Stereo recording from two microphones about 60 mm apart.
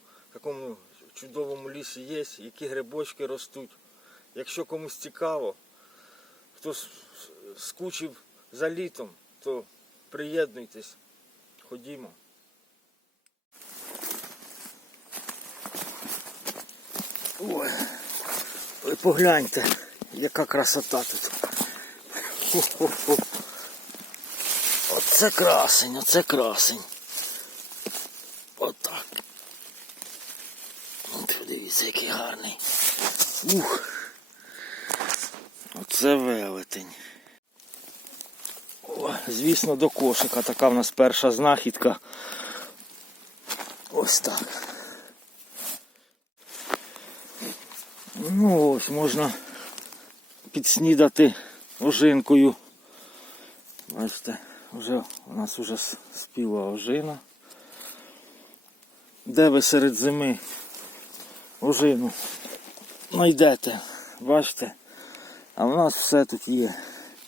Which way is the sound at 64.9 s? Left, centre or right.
Left.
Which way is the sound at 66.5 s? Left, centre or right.
Left.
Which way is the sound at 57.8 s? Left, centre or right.
Left.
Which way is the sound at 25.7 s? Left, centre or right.
Left.